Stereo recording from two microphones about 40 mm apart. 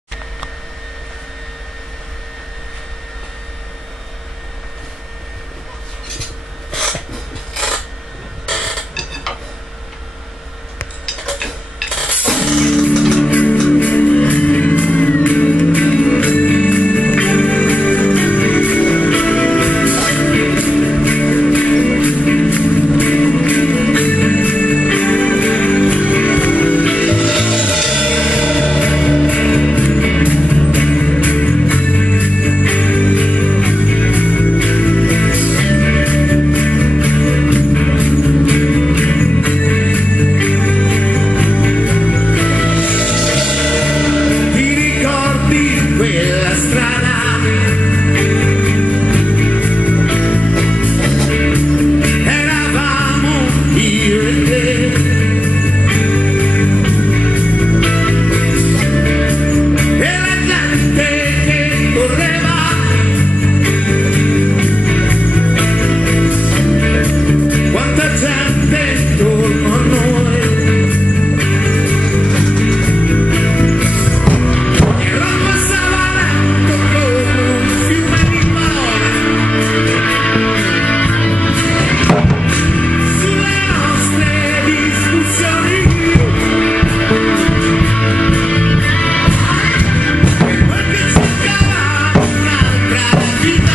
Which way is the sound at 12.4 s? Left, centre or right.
Centre.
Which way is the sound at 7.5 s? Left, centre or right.
Centre.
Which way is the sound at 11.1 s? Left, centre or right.
Centre.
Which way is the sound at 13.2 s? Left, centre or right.
Left.